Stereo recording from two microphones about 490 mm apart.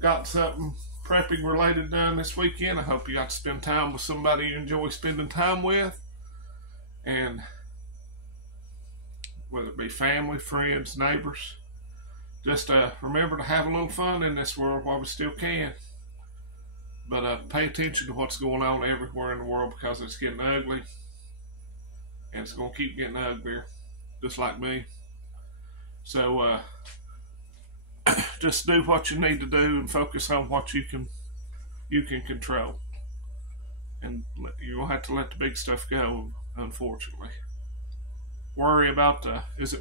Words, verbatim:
got something prepping related done this weekend. I hope you got to spend time with somebody you enjoy spending time with. And whether it be family, friends, neighbors, just uh, remember to have a little fun in this world while we still can. But uh, pay attention to what's going on everywhere in the world, because it's getting ugly. And it's going to keep getting uglier, just like me. So uh, just do what you need to do and focus on what you can you can control. And you're going to have to let the big stuff go, unfortunately. Worry about, uh, is it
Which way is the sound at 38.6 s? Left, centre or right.
Right.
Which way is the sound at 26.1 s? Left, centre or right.
Right.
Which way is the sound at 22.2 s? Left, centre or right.
Right.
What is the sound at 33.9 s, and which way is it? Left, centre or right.
Speech, right.